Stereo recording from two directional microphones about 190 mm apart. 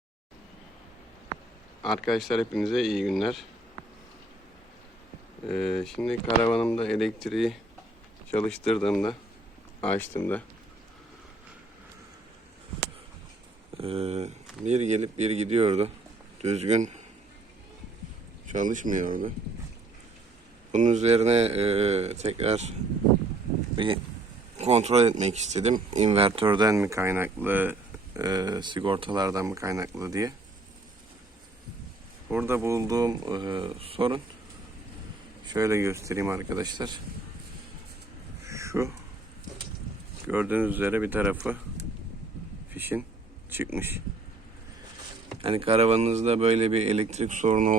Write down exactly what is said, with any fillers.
Arkadaşlar hepinize iyi günler. Ee, şimdi karavanımda elektriği çalıştırdığımda, açtığımda ee, bir gelip bir gidiyordu. Düzgün çalışmıyordu. Bunun üzerine e, tekrar bir kontrol etmek istedim. İnvertörden mi kaynaklı, e, sigortalardan mı kaynaklı diye. Burada bulduğum e, sorun şöyle göstereyim arkadaşlar. Şu gördüğünüz üzere bir tarafı fişin çıkmış. Yani karavanınızda böyle bir elektrik sorunu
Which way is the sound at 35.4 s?
20° right (ahead or behind).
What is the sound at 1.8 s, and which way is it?
Speech, centre (ahead or behind).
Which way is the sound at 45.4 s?
30° right (ahead or behind).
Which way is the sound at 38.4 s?
15° right (ahead or behind).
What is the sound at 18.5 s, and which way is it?
Speech, 40° right (ahead or behind).